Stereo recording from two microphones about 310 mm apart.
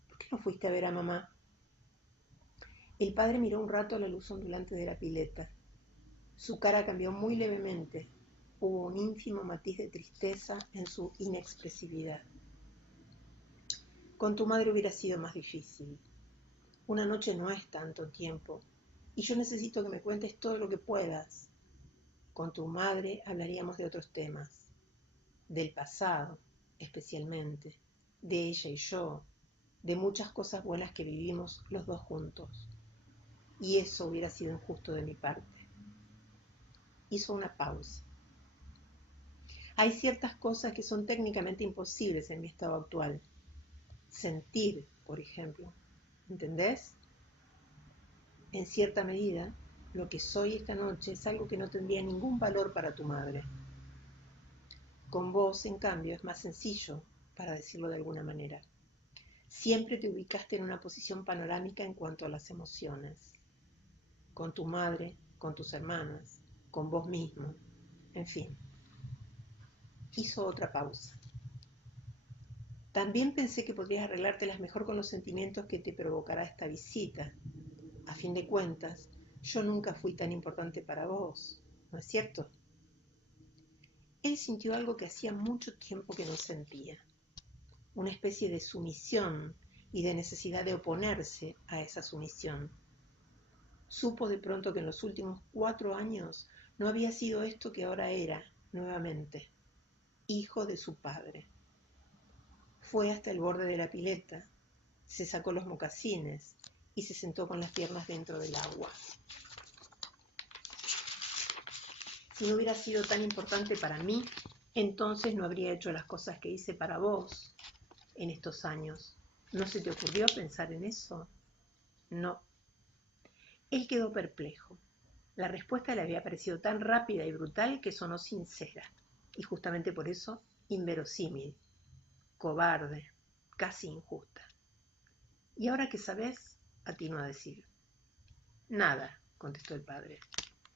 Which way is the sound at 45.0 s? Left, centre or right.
Centre.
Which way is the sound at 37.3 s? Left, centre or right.
Centre.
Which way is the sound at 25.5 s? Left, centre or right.
Centre.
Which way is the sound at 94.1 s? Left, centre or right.
Centre.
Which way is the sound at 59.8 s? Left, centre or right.
Centre.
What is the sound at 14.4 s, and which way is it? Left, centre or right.
Speech, centre.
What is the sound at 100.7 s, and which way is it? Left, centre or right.
Speech, centre.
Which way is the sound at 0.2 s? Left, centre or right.
Centre.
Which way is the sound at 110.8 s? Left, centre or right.
Centre.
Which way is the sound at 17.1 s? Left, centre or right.
Centre.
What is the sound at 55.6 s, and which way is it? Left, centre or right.
Speech, centre.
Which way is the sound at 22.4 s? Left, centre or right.
Centre.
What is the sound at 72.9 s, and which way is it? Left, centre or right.
Speech, centre.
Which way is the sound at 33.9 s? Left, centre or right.
Centre.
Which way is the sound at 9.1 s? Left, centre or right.
Centre.